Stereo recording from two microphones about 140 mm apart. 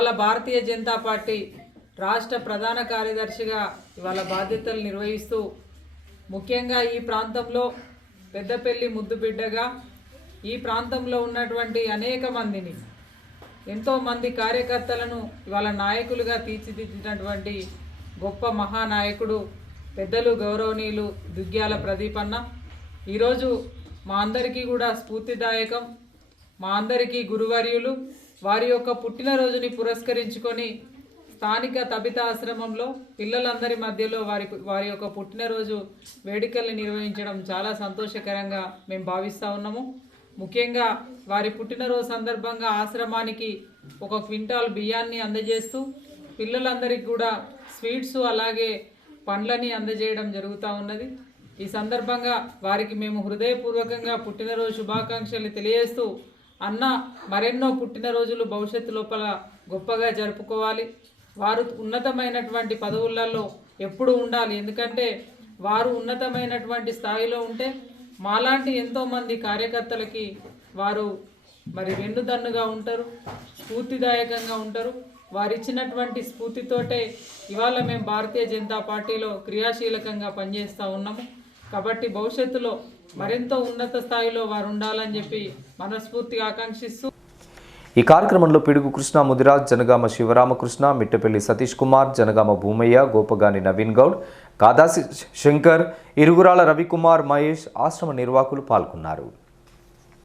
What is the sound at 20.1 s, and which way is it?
A man's voice, 5° left (ahead or behind).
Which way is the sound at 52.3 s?
10° left (ahead or behind).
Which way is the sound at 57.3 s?
5° left (ahead or behind).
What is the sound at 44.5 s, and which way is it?
Speech, 10° left (ahead or behind).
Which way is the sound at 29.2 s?
10° left (ahead or behind).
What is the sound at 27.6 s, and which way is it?
A man's voice, 5° left (ahead or behind).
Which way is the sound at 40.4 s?
5° left (ahead or behind).